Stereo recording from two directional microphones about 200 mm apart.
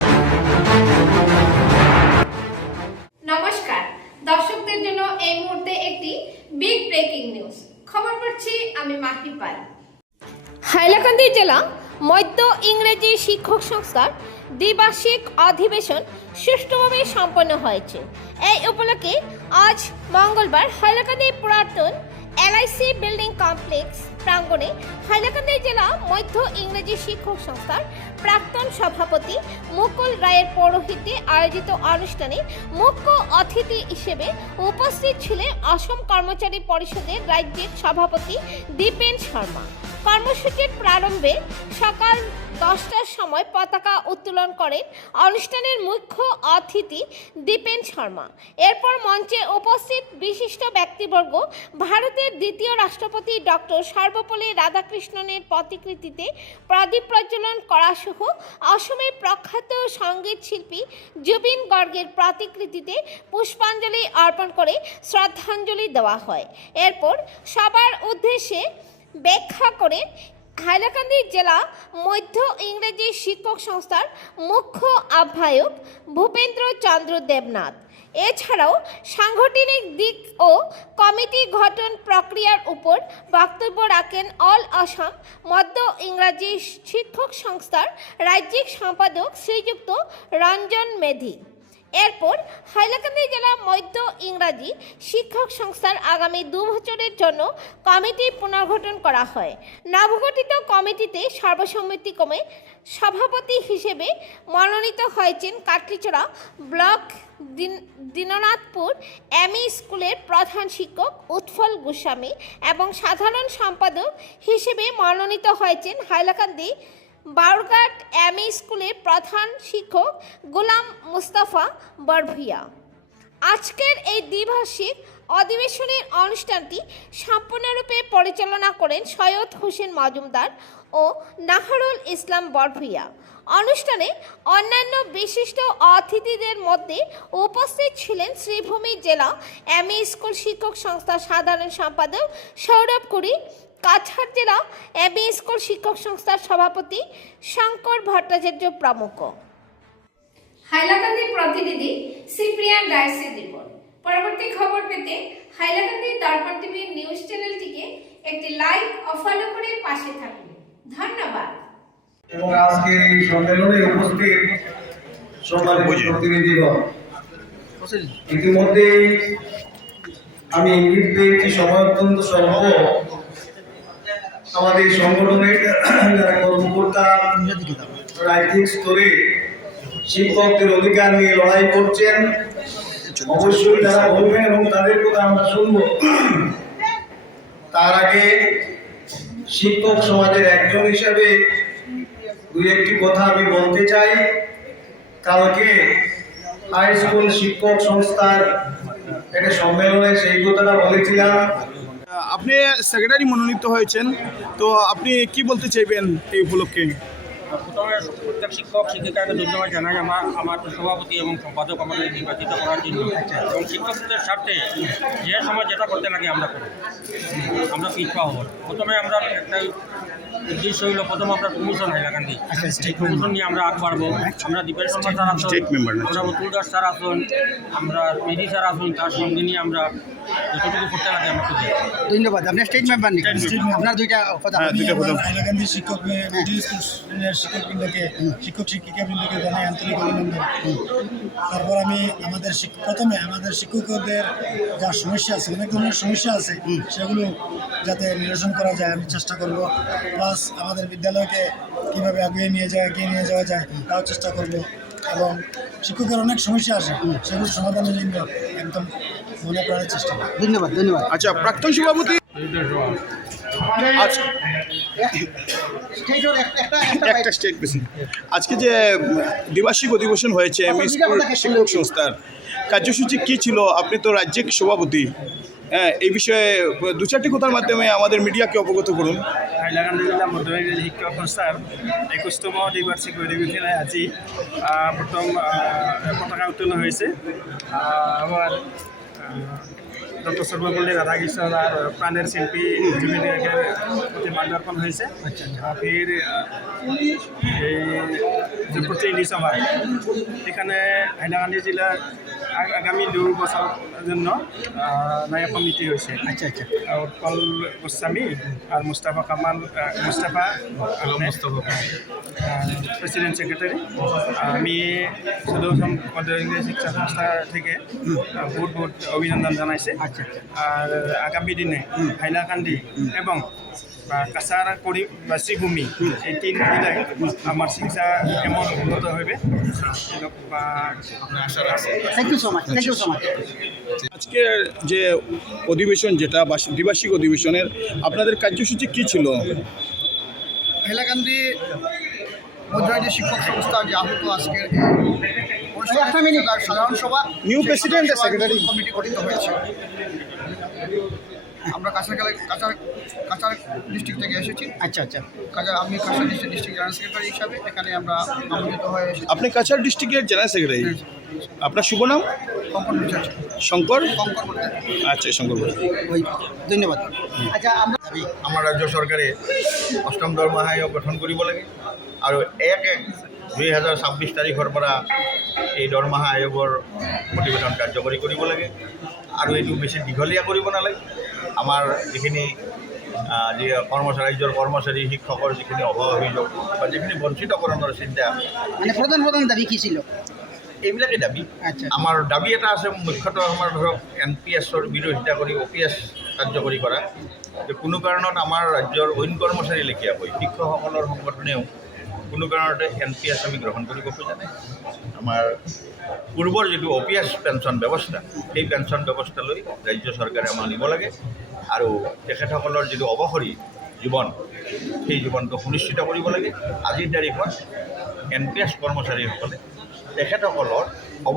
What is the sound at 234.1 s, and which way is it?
A man's voice, 45° left (ahead or behind).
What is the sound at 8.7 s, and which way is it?
A woman's voice, 5° left (ahead or behind).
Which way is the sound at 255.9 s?
15° right (ahead or behind).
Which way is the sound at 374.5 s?
10° right (ahead or behind).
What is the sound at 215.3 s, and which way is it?
A man's voice, 20° right (ahead or behind).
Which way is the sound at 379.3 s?
10° right (ahead or behind).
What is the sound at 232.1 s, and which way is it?
Speech, 40° left (ahead or behind).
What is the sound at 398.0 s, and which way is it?
A man's voice, 10° right (ahead or behind).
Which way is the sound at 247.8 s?
10° right (ahead or behind).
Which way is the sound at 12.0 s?
55° left (ahead or behind).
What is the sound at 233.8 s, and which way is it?
A man's voice, 50° left (ahead or behind).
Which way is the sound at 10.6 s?
40° left (ahead or behind).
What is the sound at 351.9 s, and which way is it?
A man's voice, 10° right (ahead or behind).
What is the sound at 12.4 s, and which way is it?
A woman's voice, 40° left (ahead or behind).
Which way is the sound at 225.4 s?
5° right (ahead or behind).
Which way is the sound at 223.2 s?
25° right (ahead or behind).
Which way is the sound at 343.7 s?
5° right (ahead or behind).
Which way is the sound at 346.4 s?
10° right (ahead or behind).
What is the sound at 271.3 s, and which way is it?
Speech, 10° right (ahead or behind).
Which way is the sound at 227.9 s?
15° right (ahead or behind).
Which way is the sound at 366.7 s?
40° right (ahead or behind).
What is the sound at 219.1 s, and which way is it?
A man's voice, 25° right (ahead or behind).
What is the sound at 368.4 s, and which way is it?
A man's voice, 10° right (ahead or behind).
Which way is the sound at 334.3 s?
5° left (ahead or behind).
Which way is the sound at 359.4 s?
10° left (ahead or behind).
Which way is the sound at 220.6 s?
20° right (ahead or behind).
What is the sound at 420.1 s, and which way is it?
A man's voice, 10° right (ahead or behind).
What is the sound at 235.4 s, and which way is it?
A man's voice, 15° right (ahead or behind).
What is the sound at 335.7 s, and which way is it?
Speech, 5° left (ahead or behind).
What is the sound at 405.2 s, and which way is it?
A man's voice, 10° right (ahead or behind).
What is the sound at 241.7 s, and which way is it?
A man's voice, 15° right (ahead or behind).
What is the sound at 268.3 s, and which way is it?
Speech, 5° left (ahead or behind).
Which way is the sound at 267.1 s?
5° right (ahead or behind).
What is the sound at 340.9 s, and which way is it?
A man's voice, 5° right (ahead or behind).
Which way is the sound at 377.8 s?
10° right (ahead or behind).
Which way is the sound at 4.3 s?
5° left (ahead or behind).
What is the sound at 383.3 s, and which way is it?
A man's voice, 10° right (ahead or behind).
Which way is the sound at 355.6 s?
5° right (ahead or behind).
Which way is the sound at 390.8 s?
10° right (ahead or behind).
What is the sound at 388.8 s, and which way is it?
A man's voice, 45° right (ahead or behind).